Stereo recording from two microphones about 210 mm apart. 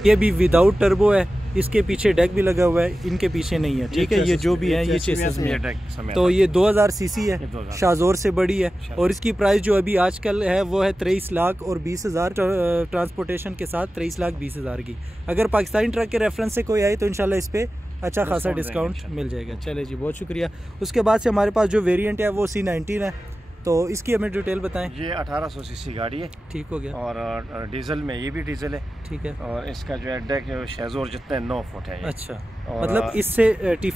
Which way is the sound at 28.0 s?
20° right (ahead or behind).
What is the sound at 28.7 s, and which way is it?
Speech, 5° right (ahead or behind).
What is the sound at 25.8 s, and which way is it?
Speech, 30° right (ahead or behind).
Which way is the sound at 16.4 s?
15° right (ahead or behind).